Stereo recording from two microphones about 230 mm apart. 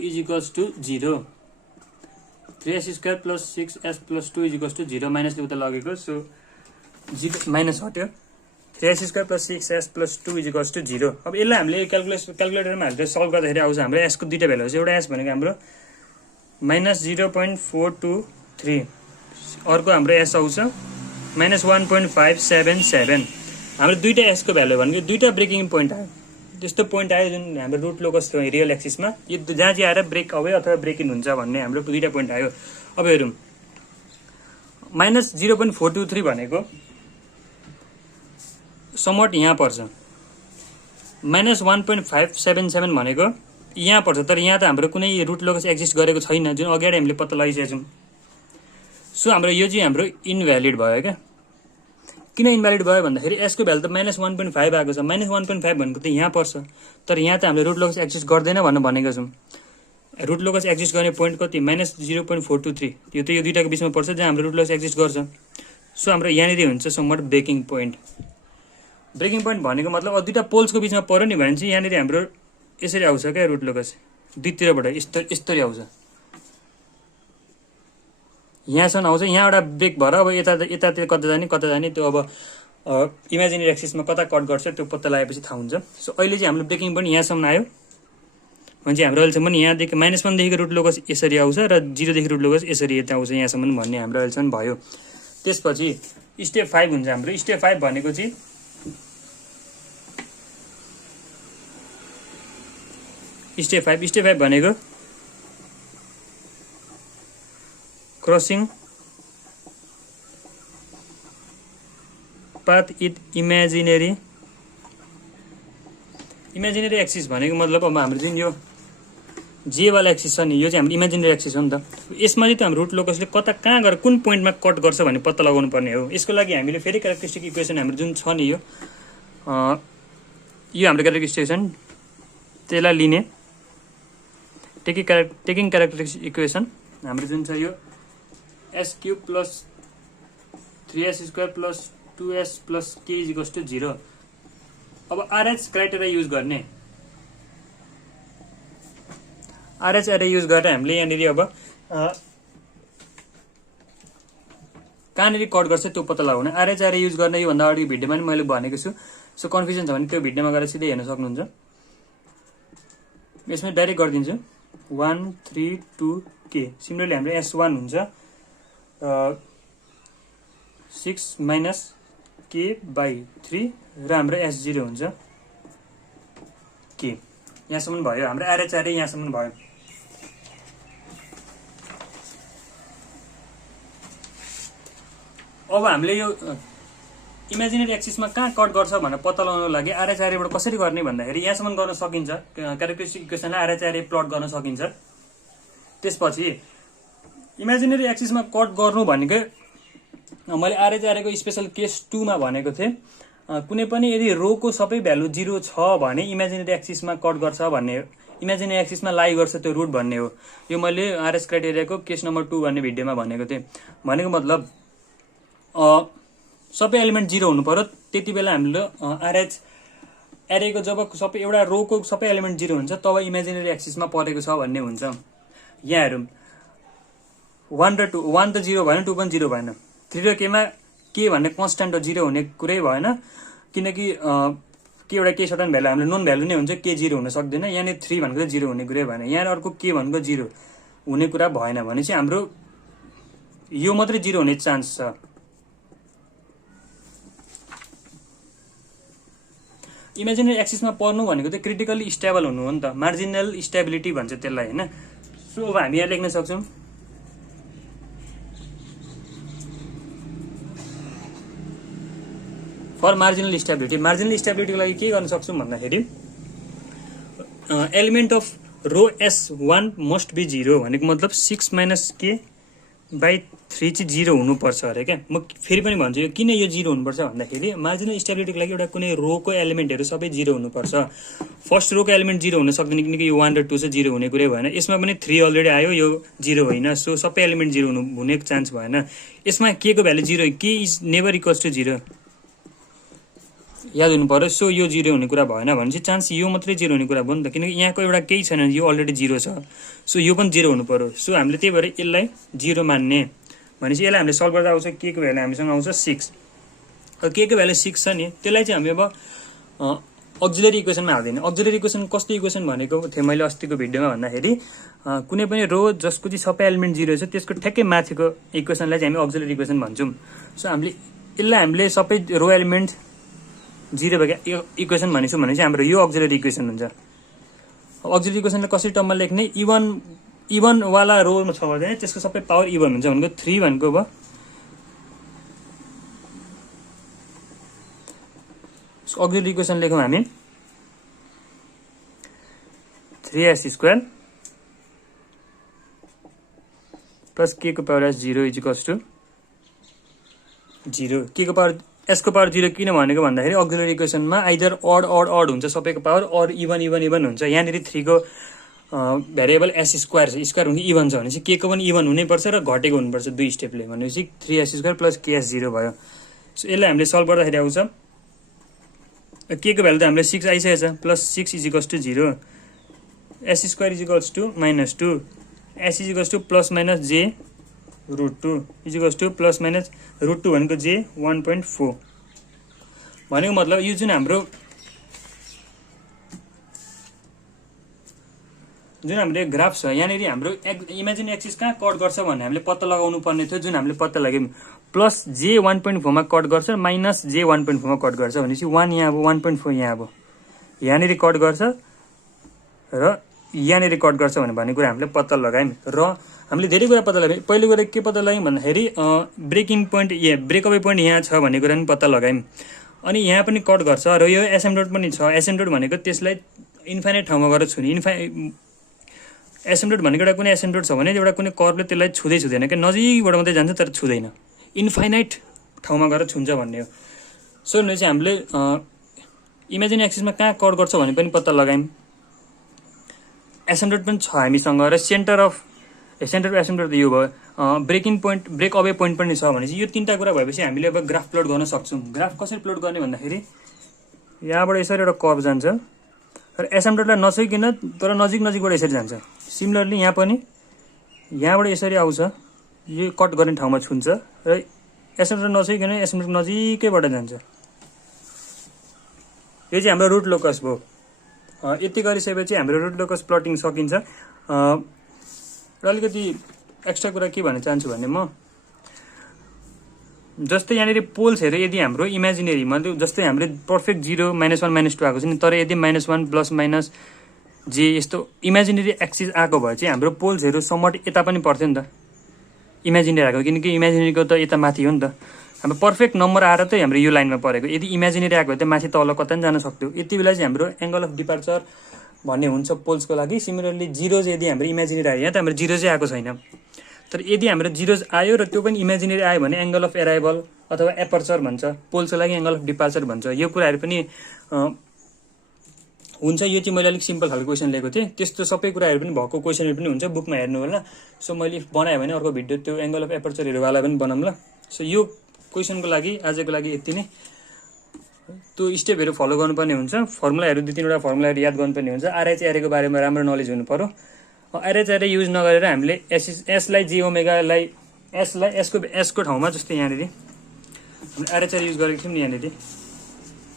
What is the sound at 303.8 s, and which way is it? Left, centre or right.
Speech, left.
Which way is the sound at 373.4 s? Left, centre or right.
Left.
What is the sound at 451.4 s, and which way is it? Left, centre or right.
Speech, centre.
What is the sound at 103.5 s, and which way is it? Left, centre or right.
Speech, left.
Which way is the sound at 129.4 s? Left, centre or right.
Centre.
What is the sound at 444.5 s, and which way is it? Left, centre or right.
Speech, centre.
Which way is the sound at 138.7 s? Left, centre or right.
Centre.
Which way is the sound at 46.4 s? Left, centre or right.
Left.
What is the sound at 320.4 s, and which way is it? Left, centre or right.
Speech, centre.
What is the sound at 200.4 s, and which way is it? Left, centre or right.
Speech, left.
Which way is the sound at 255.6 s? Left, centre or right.
Centre.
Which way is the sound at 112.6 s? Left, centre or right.
Left.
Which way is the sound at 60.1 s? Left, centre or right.
Left.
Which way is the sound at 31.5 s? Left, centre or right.
Centre.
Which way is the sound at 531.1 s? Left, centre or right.
Left.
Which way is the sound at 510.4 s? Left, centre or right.
Left.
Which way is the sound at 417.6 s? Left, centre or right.
Left.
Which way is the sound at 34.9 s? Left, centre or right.
Centre.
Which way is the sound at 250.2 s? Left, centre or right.
Left.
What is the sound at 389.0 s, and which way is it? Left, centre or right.
Speech, left.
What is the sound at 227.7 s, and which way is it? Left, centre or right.
Speech, centre.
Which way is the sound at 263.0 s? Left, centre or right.
Left.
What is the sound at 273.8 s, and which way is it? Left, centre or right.
Speech, left.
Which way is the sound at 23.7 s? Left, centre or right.
Left.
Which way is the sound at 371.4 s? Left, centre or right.
Left.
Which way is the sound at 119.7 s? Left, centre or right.
Left.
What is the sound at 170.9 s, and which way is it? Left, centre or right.
Speech, centre.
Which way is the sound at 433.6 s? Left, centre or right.
Left.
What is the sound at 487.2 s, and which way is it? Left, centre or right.
A man's voice, centre.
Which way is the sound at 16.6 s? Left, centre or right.
Left.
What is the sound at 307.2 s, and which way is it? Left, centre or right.
A man's voice, left.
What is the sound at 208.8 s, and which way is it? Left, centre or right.
A man's voice, centre.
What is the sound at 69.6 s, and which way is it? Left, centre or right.
Speech, centre.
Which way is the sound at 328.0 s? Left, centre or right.
Centre.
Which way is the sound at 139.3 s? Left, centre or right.
Centre.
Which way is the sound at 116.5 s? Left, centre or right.
Left.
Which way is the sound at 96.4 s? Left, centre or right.
Left.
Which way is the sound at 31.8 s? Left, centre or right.
Left.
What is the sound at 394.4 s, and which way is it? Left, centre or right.
Speech, centre.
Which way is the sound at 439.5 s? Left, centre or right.
Left.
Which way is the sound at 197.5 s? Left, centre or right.
Centre.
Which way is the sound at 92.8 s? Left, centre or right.
Left.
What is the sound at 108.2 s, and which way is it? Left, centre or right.
Speech, left.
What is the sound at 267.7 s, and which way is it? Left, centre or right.
Speech, left.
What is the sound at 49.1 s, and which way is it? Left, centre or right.
A man's voice, left.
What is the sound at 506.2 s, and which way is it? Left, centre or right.
A man's voice, left.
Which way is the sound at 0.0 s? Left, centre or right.
Left.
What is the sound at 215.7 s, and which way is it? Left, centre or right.
Speech, left.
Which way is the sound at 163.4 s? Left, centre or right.
Centre.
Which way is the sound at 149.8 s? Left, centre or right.
Centre.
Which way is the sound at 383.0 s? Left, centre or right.
Left.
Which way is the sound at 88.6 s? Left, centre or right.
Left.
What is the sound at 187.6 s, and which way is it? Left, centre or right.
Speech, left.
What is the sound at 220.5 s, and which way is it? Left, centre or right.
Speech, left.